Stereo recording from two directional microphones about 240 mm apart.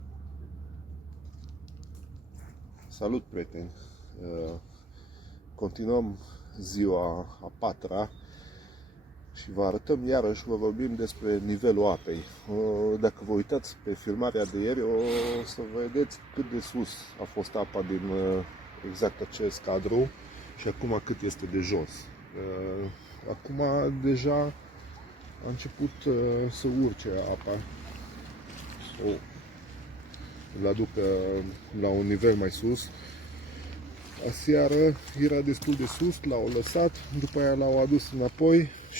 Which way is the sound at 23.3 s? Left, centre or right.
Left.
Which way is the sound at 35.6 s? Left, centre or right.
Left.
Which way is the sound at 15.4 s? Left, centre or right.
Left.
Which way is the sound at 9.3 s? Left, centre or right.
Centre.